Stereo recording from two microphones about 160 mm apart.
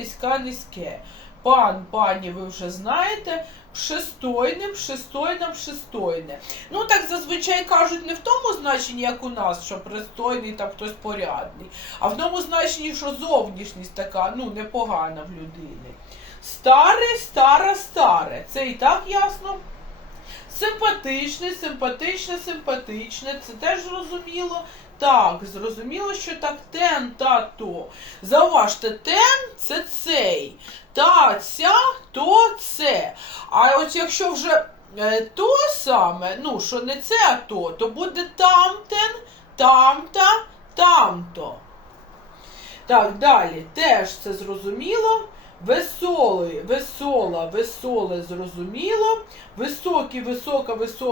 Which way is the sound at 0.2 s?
30° right (ahead or behind).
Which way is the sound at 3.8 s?
30° right (ahead or behind).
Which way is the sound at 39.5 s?
35° right (ahead or behind).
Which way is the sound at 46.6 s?
35° right (ahead or behind).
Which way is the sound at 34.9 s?
30° right (ahead or behind).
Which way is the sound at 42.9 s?
35° right (ahead or behind).